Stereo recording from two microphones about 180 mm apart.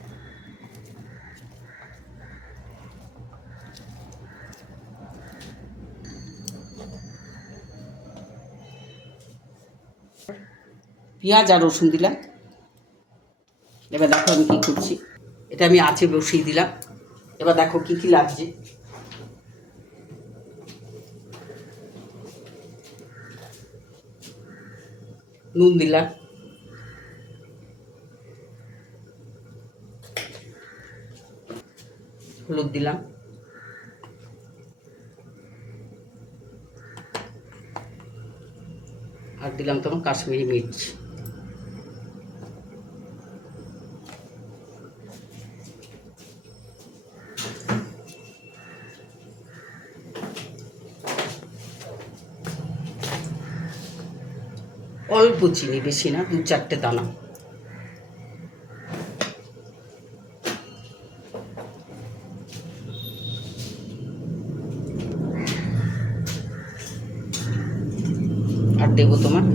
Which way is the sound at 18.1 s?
25° left (ahead or behind).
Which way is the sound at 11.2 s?
25° right (ahead or behind).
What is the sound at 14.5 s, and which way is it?
Speech, 40° right (ahead or behind).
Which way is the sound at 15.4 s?
5° right (ahead or behind).